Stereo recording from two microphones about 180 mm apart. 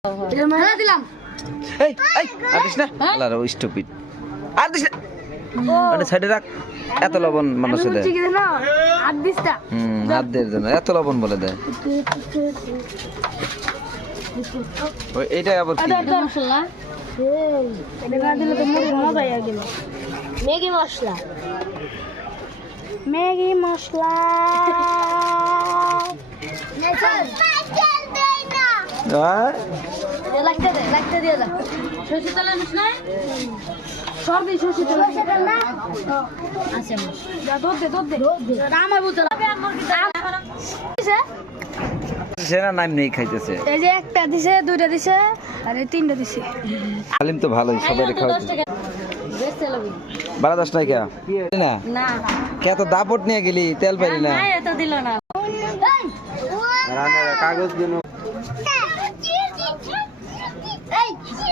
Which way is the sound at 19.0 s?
25° left (ahead or behind).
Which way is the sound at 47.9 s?
30° left (ahead or behind).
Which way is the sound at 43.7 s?
30° right (ahead or behind).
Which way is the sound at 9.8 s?
Centre (ahead or behind).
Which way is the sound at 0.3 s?
55° right (ahead or behind).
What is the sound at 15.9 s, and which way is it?
A woman's voice, 40° left (ahead or behind).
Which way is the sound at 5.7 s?
10° left (ahead or behind).